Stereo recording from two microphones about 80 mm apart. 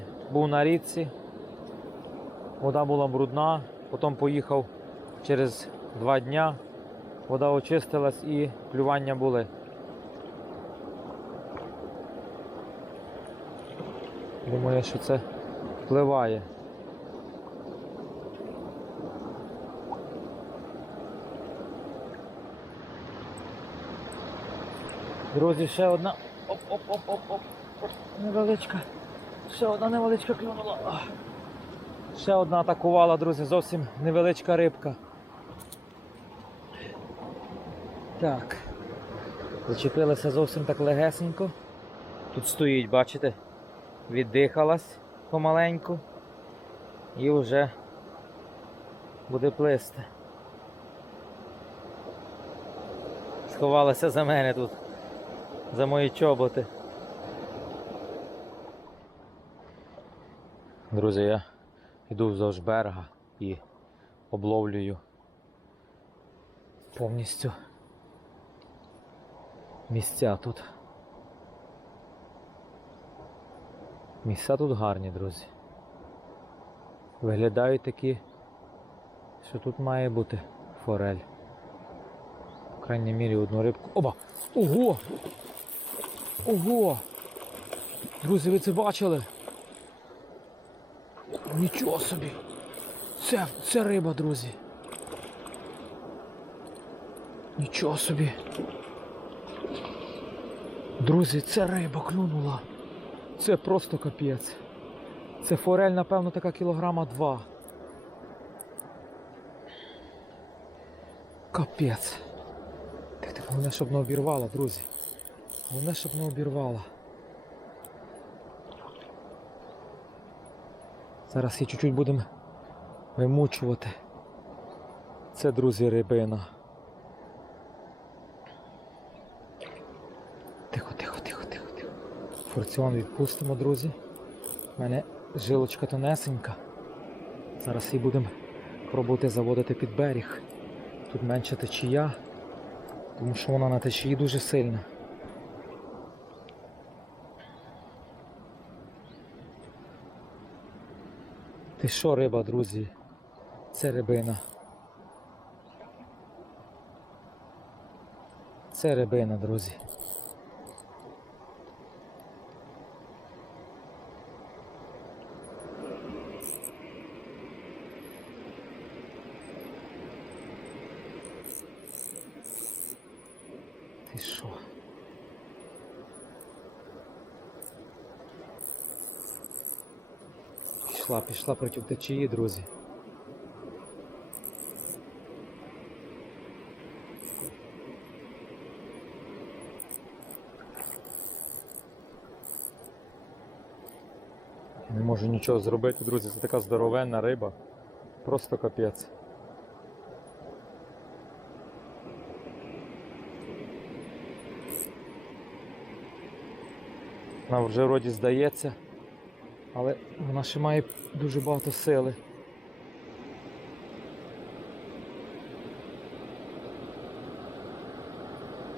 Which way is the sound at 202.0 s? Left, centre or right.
Left.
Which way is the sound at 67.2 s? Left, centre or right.
Centre.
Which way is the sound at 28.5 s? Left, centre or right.
Right.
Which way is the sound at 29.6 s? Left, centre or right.
Right.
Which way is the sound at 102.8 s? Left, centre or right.
Centre.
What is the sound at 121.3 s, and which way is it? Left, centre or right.
Speech, centre.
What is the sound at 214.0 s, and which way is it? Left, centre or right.
Vehicle, right.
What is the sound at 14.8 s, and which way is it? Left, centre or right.
Speech, centre.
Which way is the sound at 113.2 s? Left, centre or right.
Centre.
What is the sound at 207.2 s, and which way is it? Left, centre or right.
Speech, centre.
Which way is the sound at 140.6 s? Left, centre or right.
Centre.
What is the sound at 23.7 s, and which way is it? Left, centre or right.
Vehicle, right.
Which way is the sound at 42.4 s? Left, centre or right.
Centre.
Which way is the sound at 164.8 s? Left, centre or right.
Left.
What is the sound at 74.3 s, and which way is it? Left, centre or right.
Speech, centre.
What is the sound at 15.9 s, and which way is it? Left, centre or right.
Speech, centre.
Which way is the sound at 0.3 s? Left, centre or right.
Centre.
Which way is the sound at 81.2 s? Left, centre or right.
Left.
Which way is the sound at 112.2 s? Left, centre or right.
Left.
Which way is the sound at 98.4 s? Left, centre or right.
Centre.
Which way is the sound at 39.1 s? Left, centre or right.
Right.